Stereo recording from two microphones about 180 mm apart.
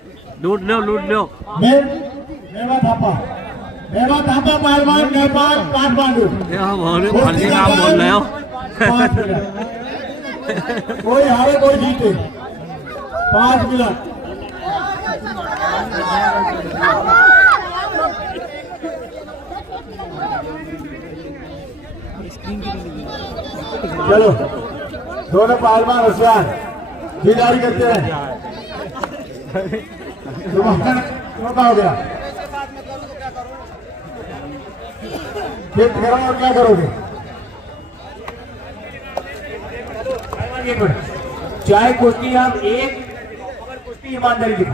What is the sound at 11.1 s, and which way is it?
A man's voice, 35° left (ahead or behind).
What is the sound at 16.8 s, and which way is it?
Run, 15° left (ahead or behind).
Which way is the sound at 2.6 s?
45° left (ahead or behind).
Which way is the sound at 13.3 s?
40° left (ahead or behind).